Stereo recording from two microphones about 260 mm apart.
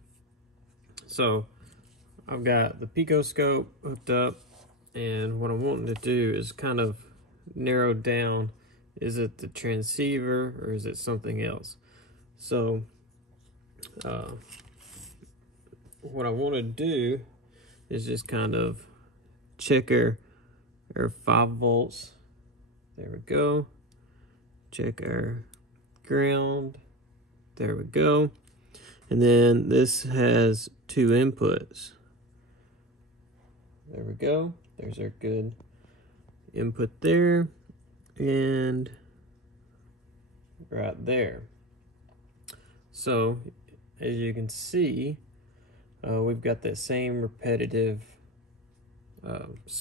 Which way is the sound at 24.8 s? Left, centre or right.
Right.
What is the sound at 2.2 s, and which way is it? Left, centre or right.
Speech, right.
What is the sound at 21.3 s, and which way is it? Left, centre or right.
Speech, right.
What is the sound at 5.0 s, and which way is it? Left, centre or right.
Speech, right.